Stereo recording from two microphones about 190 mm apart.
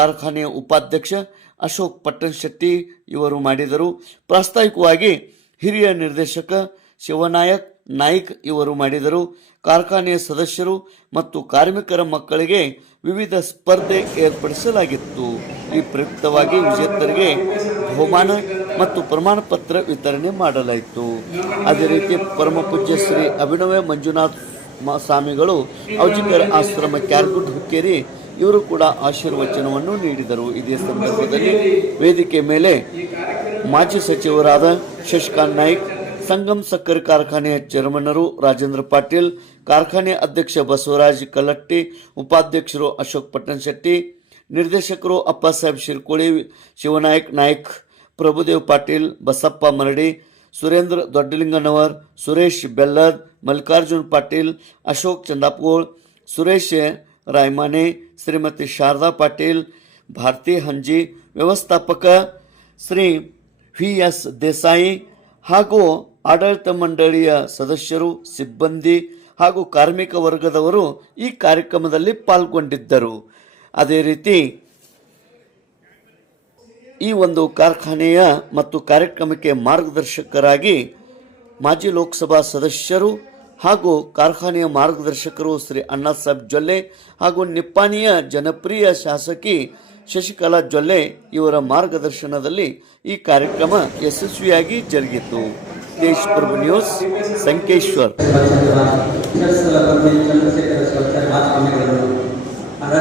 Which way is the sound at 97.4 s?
35° right (ahead or behind).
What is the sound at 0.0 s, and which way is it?
Speech, 35° right (ahead or behind).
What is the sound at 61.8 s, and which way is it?
A man's voice, 40° right (ahead or behind).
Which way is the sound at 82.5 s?
30° right (ahead or behind).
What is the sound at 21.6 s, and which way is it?
A man's voice, 30° right (ahead or behind).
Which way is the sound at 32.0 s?
35° right (ahead or behind).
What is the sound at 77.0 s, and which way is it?
Speech, 35° right (ahead or behind).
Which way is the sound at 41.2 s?
35° right (ahead or behind).